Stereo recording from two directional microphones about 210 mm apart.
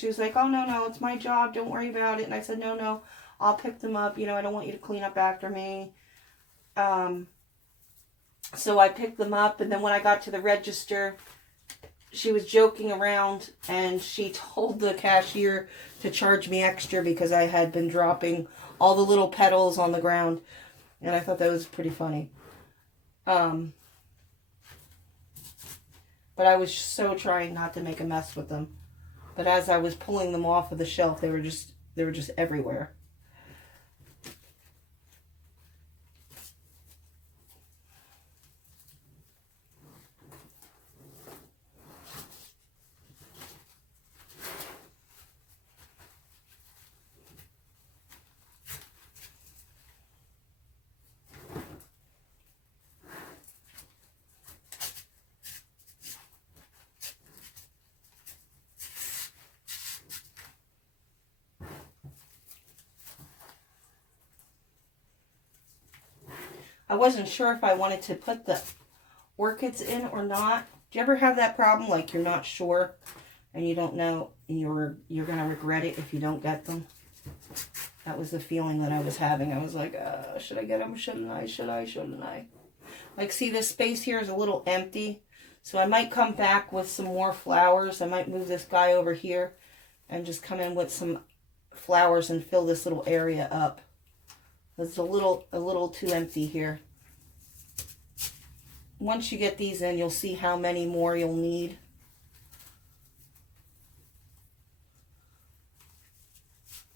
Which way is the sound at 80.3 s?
30° left (ahead or behind).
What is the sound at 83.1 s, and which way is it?
Speech, 30° left (ahead or behind).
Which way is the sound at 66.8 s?
25° left (ahead or behind).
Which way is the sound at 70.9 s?
30° left (ahead or behind).